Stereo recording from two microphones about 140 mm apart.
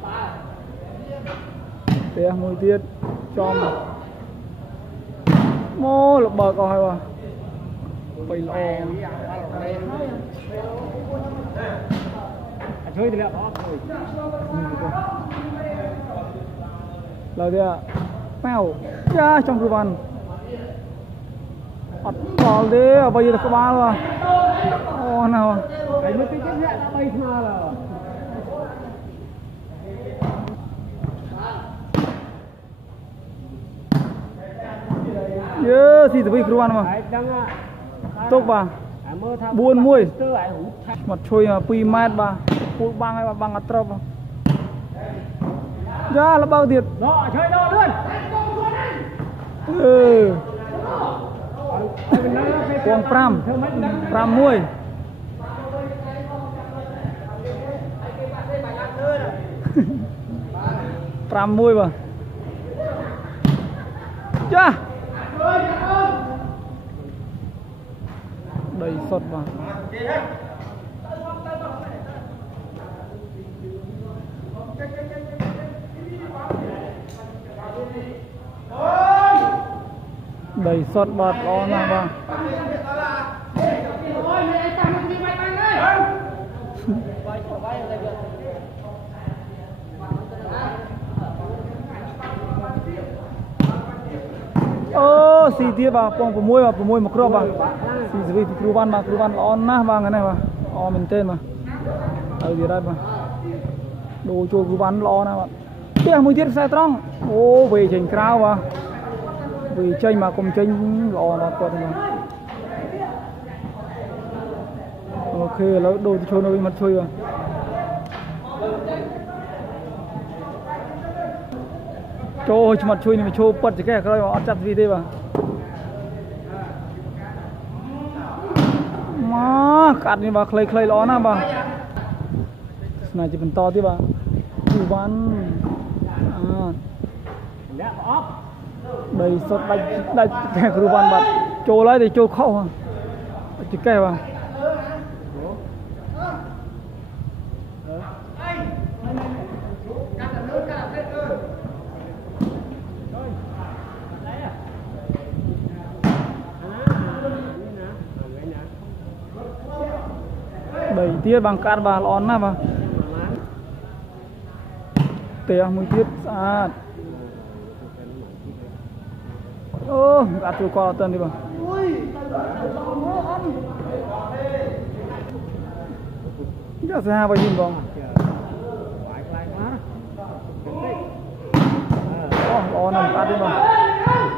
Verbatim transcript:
Tè mùi tiết chom mô lục bờ coi hay bà phải lò chơi thì lẹ lời kìa mèo cha trong cái bàn ọt bò đi ở bây giờ có ba luôn ô nào đấy mới cái chết đã bay thua rồi yeah gì từ bây giờ mà tốt bà buồn mùi mặt chui mà pi mát bà buồn băng hay bà băng ở trâu ra là bao tiền đó chơi đó luôn ừ quăng pram pram mùi pram mùi bà cha đầy sọt vào đầy sọt bọt lo nào vào ô xì tia vào quăng vào môi vào vào môi một crop vào xì dưới kru van mà kru van on na vào cái này vào o mình tên mà ở gì đây mà đồ chua kru van lo na bạn kia mùi tiết xe trong ô về chỉnh cao vào vì chơi mà cùng chơi lo nó còn mà okแล้วđồ chua nó bị mặt chui vào cho mặt chui này cho bật cái cái rồi chặt video vào mà cắt đi vào clay clay lo na vào này chỉ phần to tí vào chủ ban đầy sốt đầy đầy cái chủ ban bật cho lấy thì cho khâu chỉ cái vào đầy tiết bằng cát và lon na mà tè mùi tiết à ô gạt từ qua tân đi bà giờ sẽ hai bao nhiêu con lon nằm cát đi bà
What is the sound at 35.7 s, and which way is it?
A man's voice, 15° right (ahead or behind).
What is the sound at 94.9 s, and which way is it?
A man's voice, 20° right (ahead or behind).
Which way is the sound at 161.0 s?
15° right (ahead or behind).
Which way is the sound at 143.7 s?
10° right (ahead or behind).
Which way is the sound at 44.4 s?
75° right (ahead or behind).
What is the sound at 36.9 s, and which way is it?
Speech, 90° right.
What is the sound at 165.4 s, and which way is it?
Speech, 15° left (ahead or behind).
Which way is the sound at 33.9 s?
70° right (ahead or behind).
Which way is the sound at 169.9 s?
15° right (ahead or behind).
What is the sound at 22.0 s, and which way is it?
Speech, 20° right (ahead or behind).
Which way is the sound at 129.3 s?
15° right (ahead or behind).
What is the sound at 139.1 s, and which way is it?
A man's voice, 20° right (ahead or behind).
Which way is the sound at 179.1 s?
90° right.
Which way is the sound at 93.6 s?
80° right.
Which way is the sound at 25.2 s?
10° right (ahead or behind).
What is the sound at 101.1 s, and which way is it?
Speech, 5° left (ahead or behind).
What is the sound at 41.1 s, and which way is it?
Speech, 5° right (ahead or behind).